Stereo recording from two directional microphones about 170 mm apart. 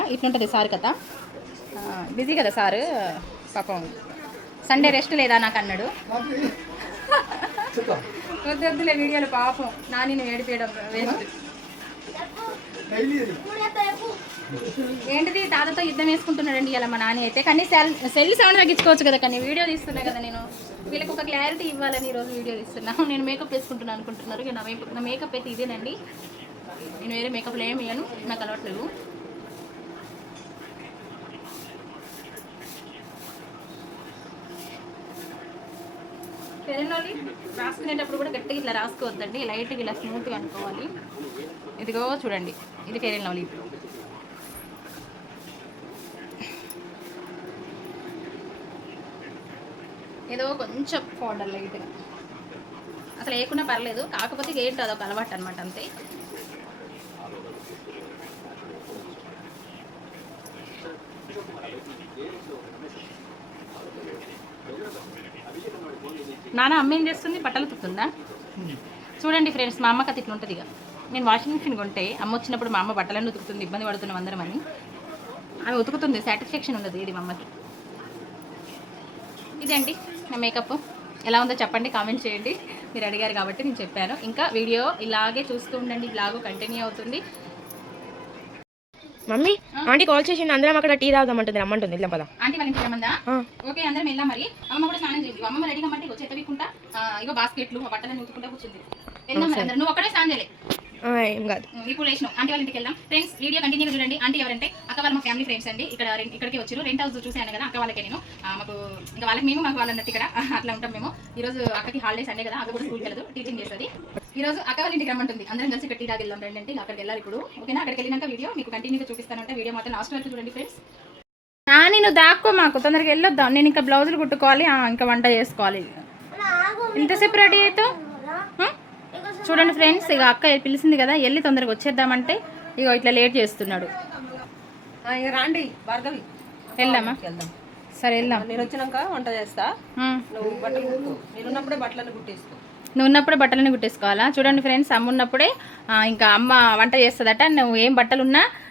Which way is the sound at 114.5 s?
15° left (ahead or behind).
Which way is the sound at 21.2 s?
5° left (ahead or behind).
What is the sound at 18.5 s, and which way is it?
A woman's voice, 85° left.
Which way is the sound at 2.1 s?
15° left (ahead or behind).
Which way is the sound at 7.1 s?
15° left (ahead or behind).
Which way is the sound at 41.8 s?
Centre (ahead or behind).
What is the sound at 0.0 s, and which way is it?
A woman's voice, 40° left (ahead or behind).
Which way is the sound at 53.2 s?
5° left (ahead or behind).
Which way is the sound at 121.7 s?
10° left (ahead or behind).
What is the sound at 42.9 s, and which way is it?
A woman's voice, centre (ahead or behind).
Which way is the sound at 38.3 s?
5° left (ahead or behind).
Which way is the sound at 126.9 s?
10° left (ahead or behind).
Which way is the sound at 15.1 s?
10° left (ahead or behind).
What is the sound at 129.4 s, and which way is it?
A woman's voice, 10° left (ahead or behind).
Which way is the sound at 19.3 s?
5° left (ahead or behind).